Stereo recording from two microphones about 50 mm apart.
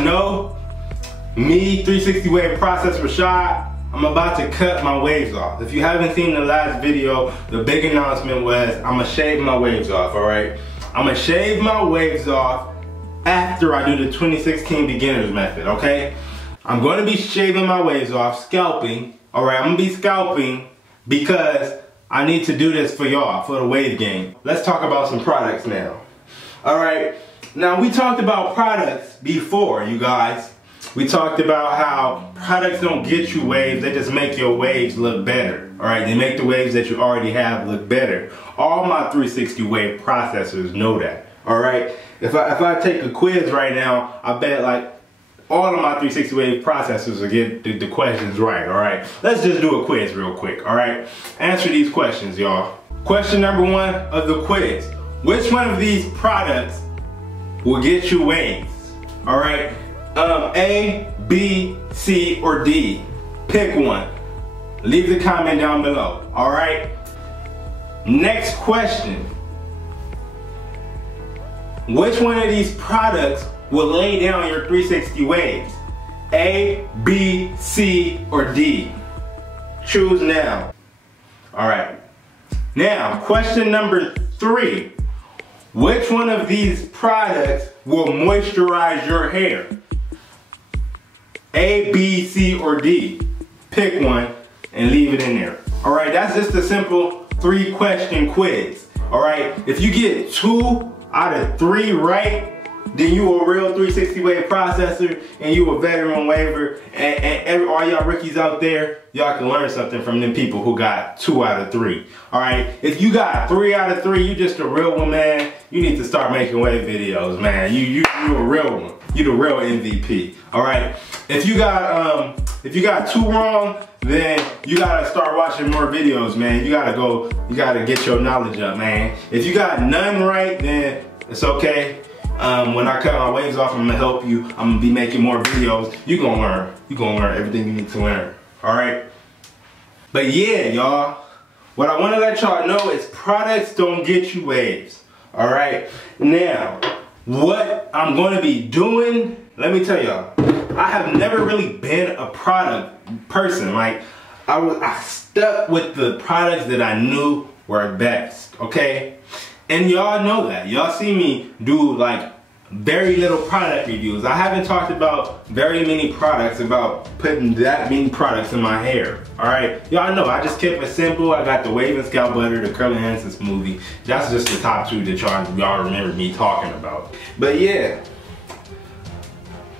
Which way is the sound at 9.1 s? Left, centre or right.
Centre.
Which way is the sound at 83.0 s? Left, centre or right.
Centre.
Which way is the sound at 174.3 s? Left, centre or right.
Centre.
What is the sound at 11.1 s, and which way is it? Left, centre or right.
A man's voice, centre.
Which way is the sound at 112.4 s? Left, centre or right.
Centre.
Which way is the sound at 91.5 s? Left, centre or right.
Centre.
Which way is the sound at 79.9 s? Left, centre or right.
Centre.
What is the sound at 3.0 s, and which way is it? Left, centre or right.
A man's voice, centre.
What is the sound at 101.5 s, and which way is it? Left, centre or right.
Speech, centre.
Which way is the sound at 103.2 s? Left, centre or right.
Centre.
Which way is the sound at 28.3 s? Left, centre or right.
Centre.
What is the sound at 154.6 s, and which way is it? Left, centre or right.
Speech, left.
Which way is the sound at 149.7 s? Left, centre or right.
Left.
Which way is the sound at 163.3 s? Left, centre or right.
Centre.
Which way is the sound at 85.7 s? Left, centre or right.
Centre.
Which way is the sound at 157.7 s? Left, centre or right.
Centre.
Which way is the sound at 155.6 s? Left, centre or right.
Centre.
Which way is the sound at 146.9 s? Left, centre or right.
Centre.